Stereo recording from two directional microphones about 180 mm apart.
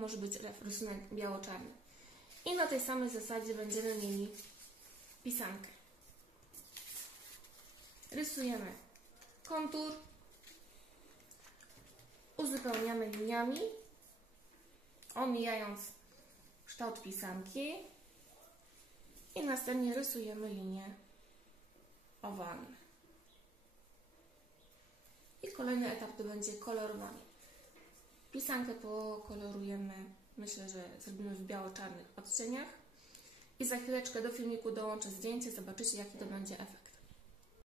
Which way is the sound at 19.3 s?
25° right (ahead or behind).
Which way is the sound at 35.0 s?
Centre (ahead or behind).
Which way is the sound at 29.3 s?
25° right (ahead or behind).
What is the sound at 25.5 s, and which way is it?
Speech, 25° right (ahead or behind).